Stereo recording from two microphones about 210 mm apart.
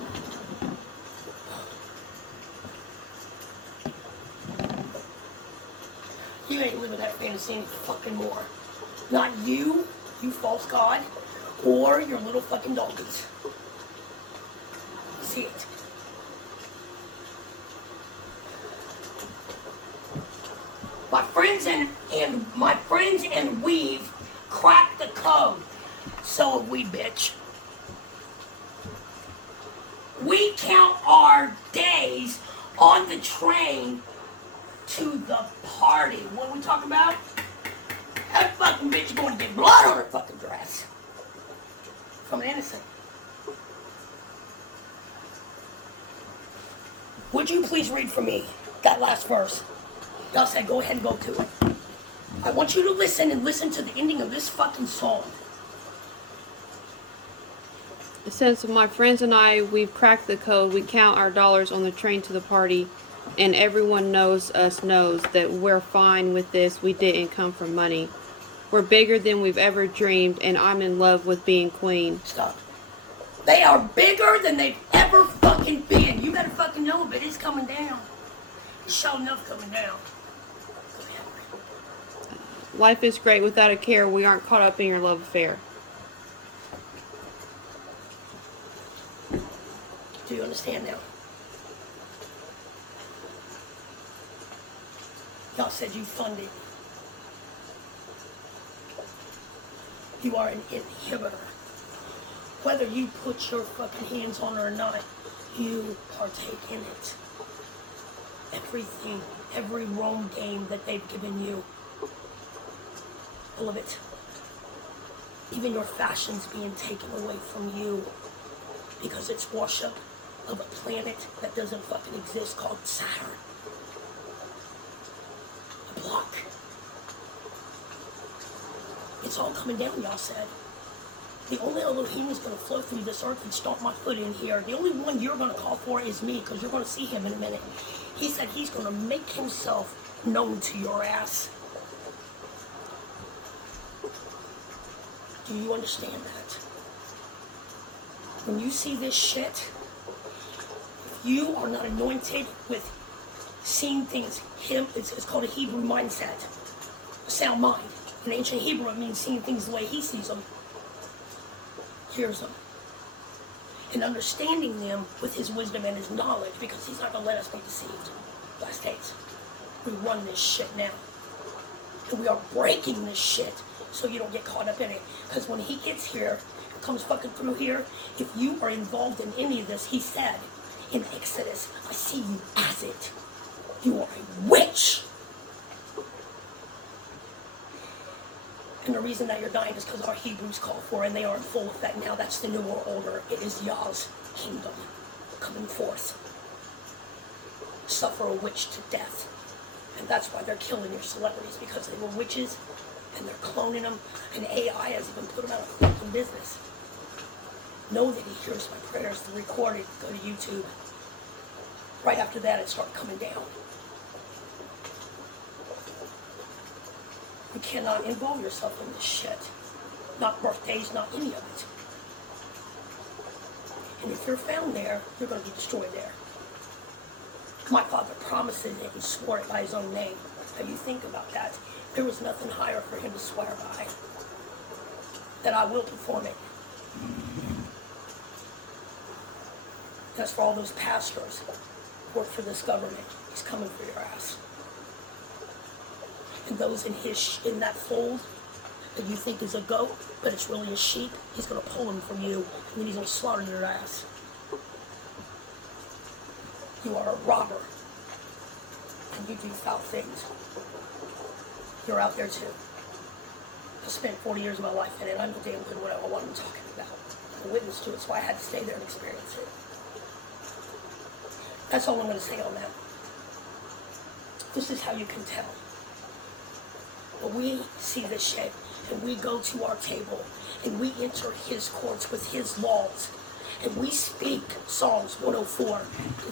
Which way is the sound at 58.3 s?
30° right (ahead or behind).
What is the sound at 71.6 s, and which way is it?
Speech, 30° right (ahead or behind).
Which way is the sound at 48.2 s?
35° right (ahead or behind).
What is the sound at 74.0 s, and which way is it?
A woman's voice, 20° right (ahead or behind).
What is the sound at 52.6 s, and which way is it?
Speech, 20° right (ahead or behind).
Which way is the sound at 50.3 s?
20° right (ahead or behind).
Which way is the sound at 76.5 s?
15° right (ahead or behind).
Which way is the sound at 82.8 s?
35° right (ahead or behind).